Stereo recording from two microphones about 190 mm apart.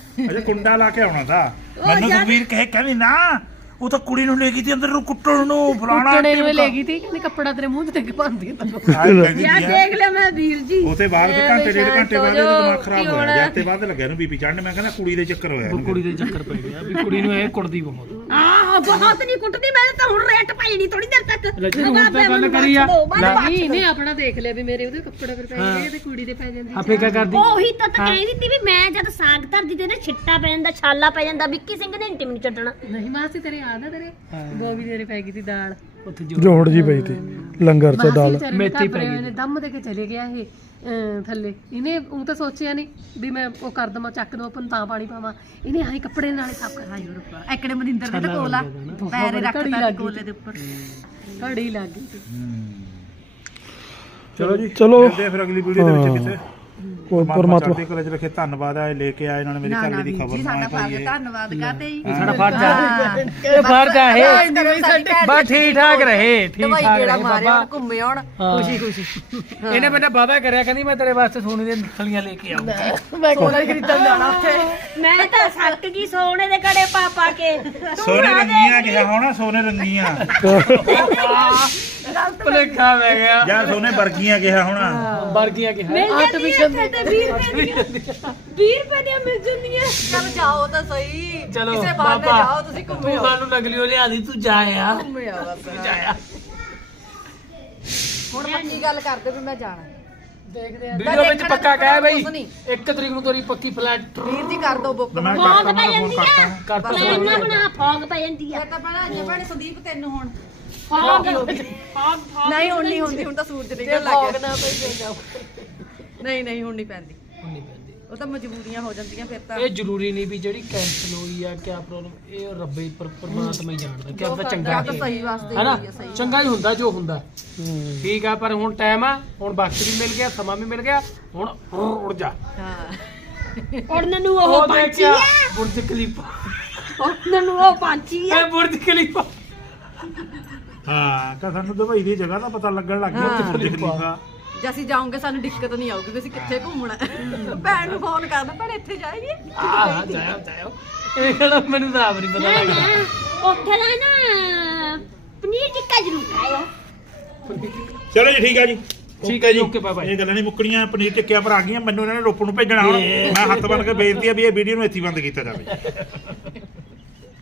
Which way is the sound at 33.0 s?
65° left (ahead or behind).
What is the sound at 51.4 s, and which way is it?
A man's voice, 5° left (ahead or behind).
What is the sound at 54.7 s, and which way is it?
A man's voice, 10° left (ahead or behind).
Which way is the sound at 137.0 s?
10° right (ahead or behind).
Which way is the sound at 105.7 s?
30° left (ahead or behind).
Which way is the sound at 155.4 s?
10° right (ahead or behind).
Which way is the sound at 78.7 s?
40° left (ahead or behind).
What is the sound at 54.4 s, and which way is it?
A man's voice, 25° left (ahead or behind).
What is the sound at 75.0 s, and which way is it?
A woman's voice, 30° right (ahead or behind).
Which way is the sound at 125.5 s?
25° right (ahead or behind).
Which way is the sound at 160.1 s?
45° left (ahead or behind).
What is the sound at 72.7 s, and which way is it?
A woman's voice, 30° left (ahead or behind).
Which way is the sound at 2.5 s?
25° left (ahead or behind).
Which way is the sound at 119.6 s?
5° right (ahead or behind).